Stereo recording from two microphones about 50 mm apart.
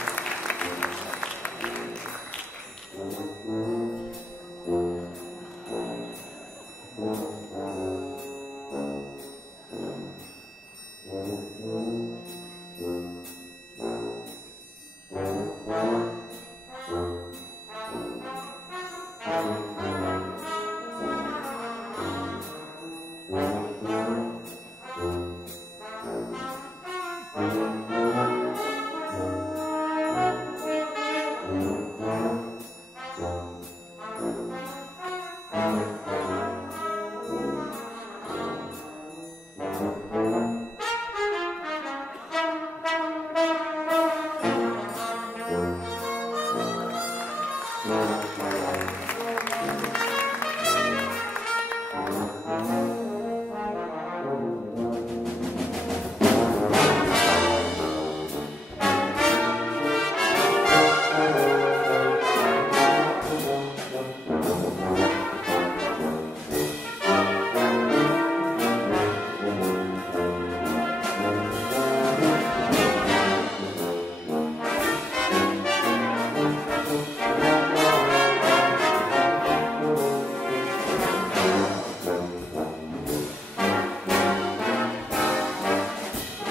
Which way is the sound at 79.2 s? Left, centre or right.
Centre.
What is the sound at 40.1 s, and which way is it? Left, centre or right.
Brass instrument, centre.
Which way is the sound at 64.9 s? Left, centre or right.
Centre.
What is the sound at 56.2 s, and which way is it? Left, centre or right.
Music, centre.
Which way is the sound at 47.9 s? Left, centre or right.
Centre.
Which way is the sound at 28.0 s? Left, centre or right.
Centre.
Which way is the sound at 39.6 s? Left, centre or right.
Centre.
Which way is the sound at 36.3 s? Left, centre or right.
Centre.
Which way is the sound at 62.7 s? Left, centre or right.
Centre.